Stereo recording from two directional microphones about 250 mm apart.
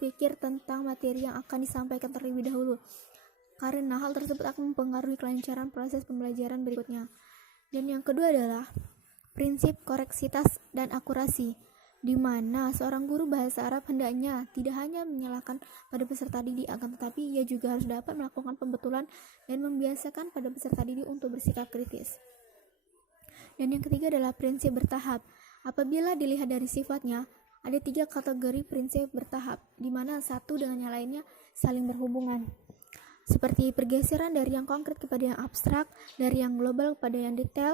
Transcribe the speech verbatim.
pikir tentang materi yang akan disampaikan terlebih dahulu, karena hal tersebut akan mempengaruhi kelancaran proses pembelajaran berikutnya. Dan yang kedua adalah prinsip koreksitas dan akurasi, di mana seorang guru bahasa Arab hendaknya tidak hanya menyalahkan pada peserta didik, akan tetapi ia juga harus dapat melakukan pembetulan dan membiasakan pada peserta didik untuk bersikap kritis. Dan yang ketiga adalah prinsip bertahap. Apabila dilihat dari sifatnya, ada tiga kategori prinsip bertahap, di mana satu dengan yang lainnya saling berhubungan. Seperti pergeseran dari yang konkret kepada yang abstrak, dari yang global kepada yang detail,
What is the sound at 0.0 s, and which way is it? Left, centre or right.
A woman's voice, right.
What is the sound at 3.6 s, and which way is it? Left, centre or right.
A woman's voice, right.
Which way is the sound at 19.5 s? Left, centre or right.
Right.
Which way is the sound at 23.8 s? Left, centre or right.
Right.